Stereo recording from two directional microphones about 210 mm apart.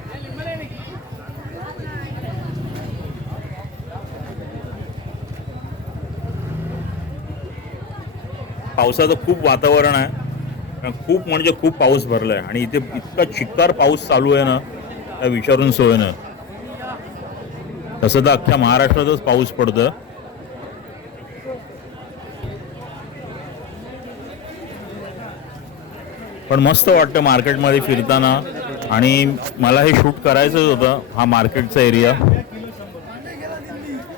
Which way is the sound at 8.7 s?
50° left (ahead or behind).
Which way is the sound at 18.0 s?
55° left (ahead or behind).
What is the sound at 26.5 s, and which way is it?
Speech, 55° left (ahead or behind).